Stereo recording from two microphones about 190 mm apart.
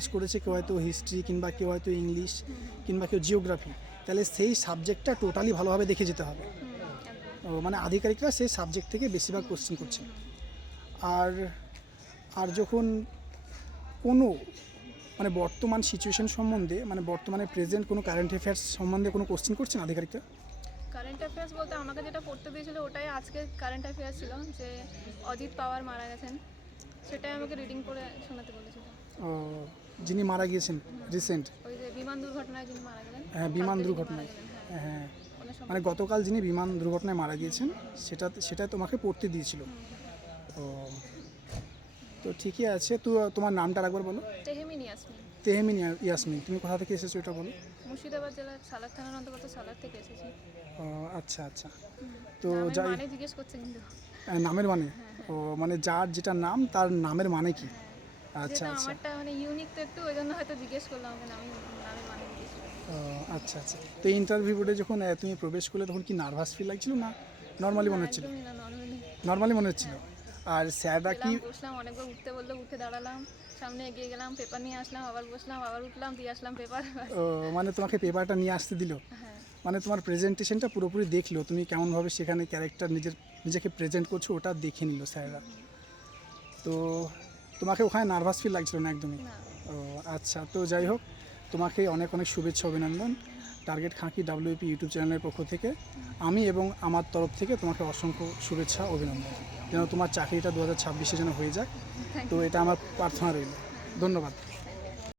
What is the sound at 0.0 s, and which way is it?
Speech, 25° right (ahead or behind).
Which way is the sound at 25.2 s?
Centre (ahead or behind).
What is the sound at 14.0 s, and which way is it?
Speech, 25° right (ahead or behind).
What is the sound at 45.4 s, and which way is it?
Speech, 20° right (ahead or behind).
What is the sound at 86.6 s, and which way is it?
Speech, 20° right (ahead or behind).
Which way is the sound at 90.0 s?
20° right (ahead or behind).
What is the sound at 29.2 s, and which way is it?
Speech, 20° right (ahead or behind).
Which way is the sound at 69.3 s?
20° right (ahead or behind).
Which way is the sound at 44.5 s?
Centre (ahead or behind).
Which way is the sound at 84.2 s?
25° right (ahead or behind).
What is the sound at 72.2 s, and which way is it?
Speech, centre (ahead or behind).